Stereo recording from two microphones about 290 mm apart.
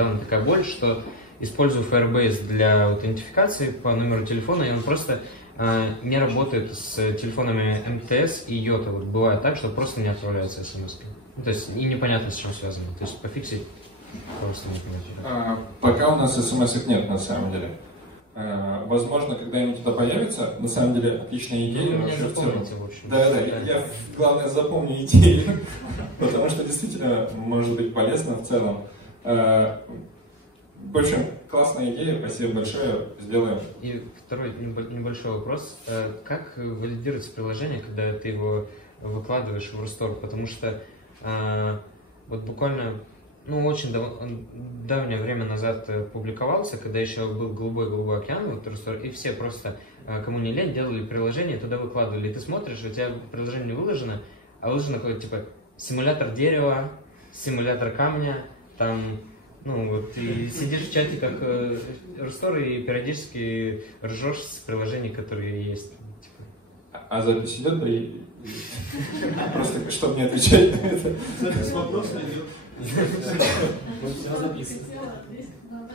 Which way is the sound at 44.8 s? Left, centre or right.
Left.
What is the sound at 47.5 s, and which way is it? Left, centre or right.
Speech, left.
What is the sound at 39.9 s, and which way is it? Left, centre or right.
Speech, left.